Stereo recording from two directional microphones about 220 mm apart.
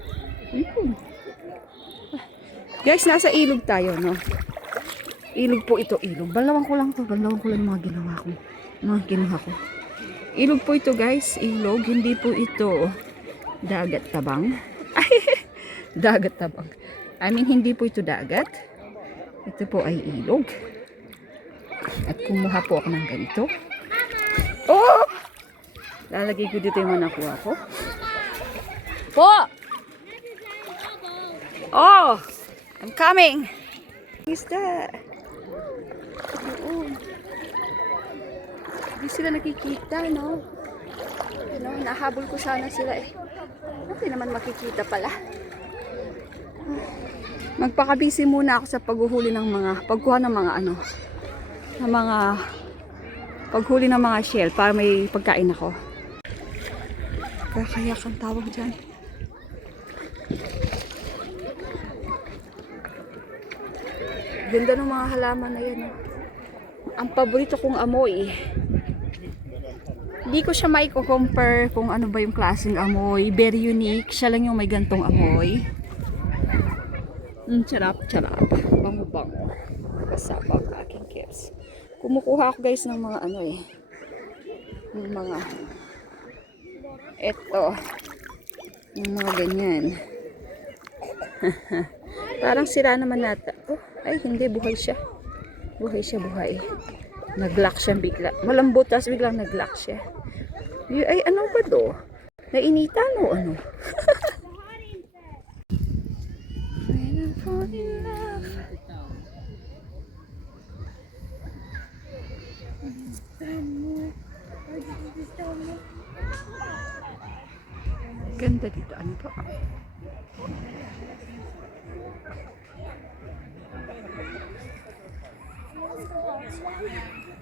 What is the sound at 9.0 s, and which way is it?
Speech, 45° left (ahead or behind).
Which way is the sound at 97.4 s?
15° left (ahead or behind).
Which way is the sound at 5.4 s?
10° left (ahead or behind).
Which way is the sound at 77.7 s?
50° left (ahead or behind).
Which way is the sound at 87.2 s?
10° left (ahead or behind).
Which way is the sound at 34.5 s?
10° left (ahead or behind).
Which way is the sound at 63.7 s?
50° left (ahead or behind).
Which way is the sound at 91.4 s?
15° left (ahead or behind).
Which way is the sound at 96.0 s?
40° left (ahead or behind).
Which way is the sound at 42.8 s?
40° left (ahead or behind).